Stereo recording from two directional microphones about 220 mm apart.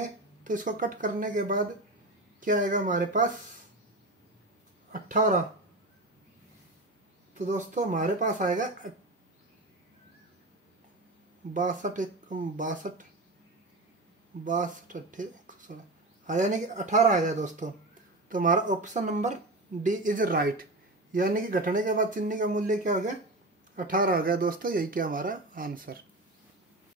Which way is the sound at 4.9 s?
35° right (ahead or behind).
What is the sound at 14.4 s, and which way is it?
Speech, 35° right (ahead or behind).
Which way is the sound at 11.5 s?
35° right (ahead or behind).